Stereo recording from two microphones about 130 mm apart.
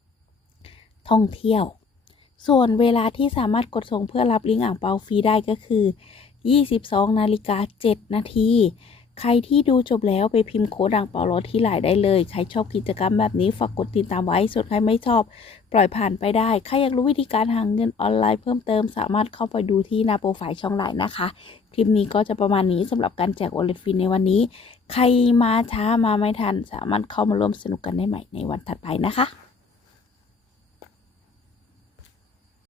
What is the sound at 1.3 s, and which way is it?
A woman's voice, 45° left (ahead or behind).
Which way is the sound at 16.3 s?
50° left (ahead or behind).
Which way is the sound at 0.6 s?
45° left (ahead or behind).